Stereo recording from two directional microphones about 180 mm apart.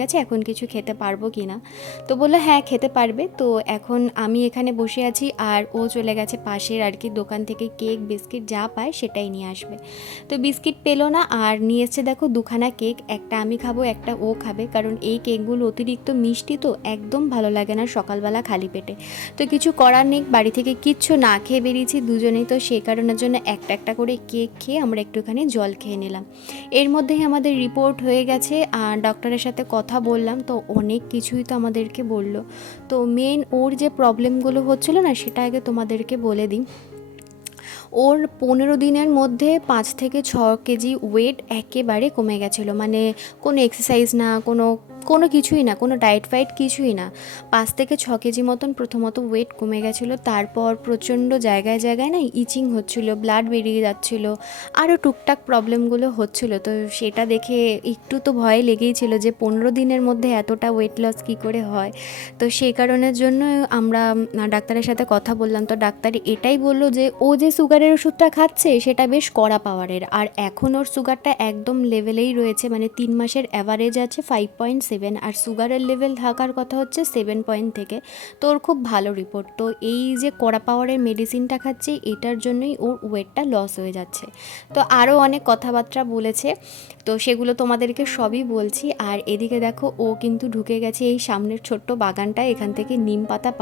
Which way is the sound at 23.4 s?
45° left (ahead or behind).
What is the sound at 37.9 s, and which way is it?
Speech, 45° left (ahead or behind).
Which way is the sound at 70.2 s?
45° left (ahead or behind).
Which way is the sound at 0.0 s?
40° left (ahead or behind).